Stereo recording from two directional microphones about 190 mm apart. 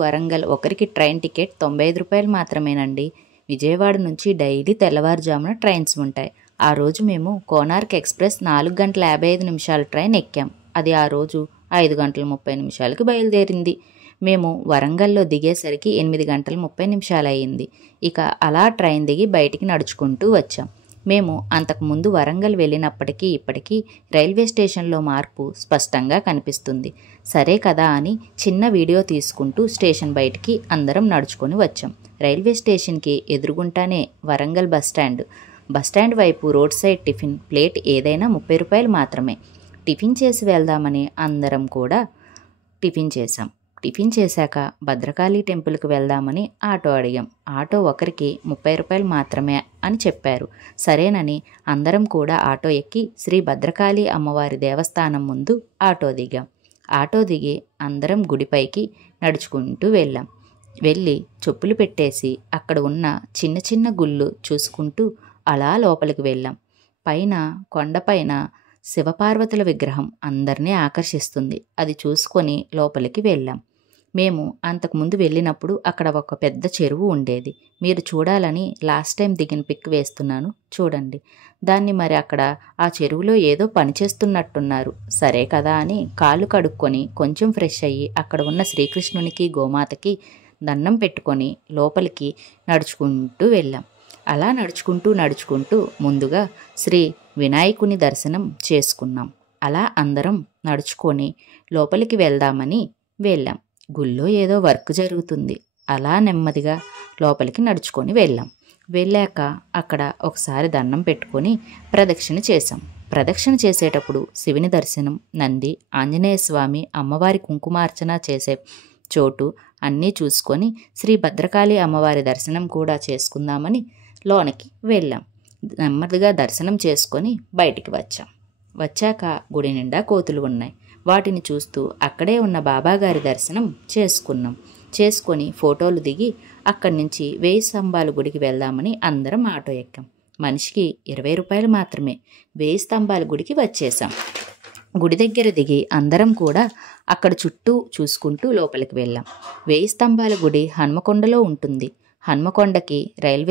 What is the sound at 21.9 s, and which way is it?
A woman's voice, 40° right (ahead or behind).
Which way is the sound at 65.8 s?
45° right (ahead or behind).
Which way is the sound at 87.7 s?
45° right (ahead or behind).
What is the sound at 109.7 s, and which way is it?
Speech, 50° right (ahead or behind).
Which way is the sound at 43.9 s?
50° right (ahead or behind).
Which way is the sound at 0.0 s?
40° right (ahead or behind).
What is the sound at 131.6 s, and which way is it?
Speech, 45° right (ahead or behind).